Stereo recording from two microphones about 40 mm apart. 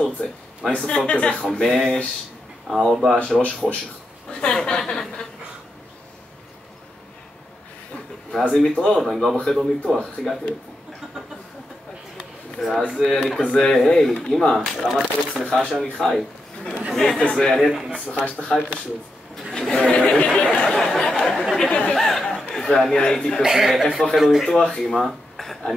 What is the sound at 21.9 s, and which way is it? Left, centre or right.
Chuckle, centre.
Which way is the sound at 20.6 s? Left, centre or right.
Centre.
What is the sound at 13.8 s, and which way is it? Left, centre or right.
Speech, centre.